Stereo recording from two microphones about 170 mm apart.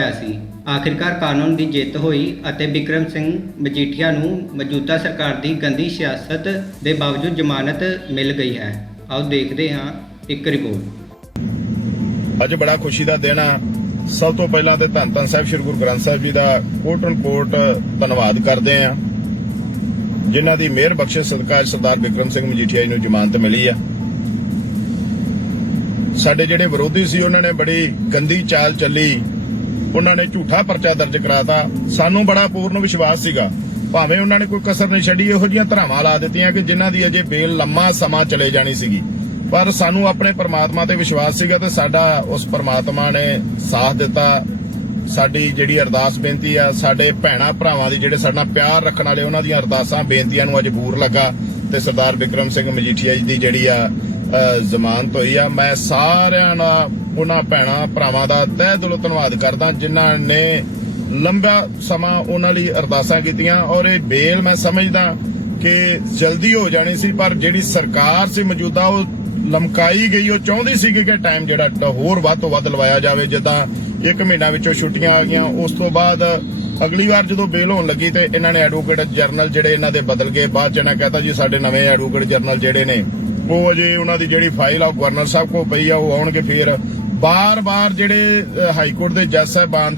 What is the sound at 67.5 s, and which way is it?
Speech, 30° left (ahead or behind).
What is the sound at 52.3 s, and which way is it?
Speech, 30° left (ahead or behind).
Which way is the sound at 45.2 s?
30° left (ahead or behind).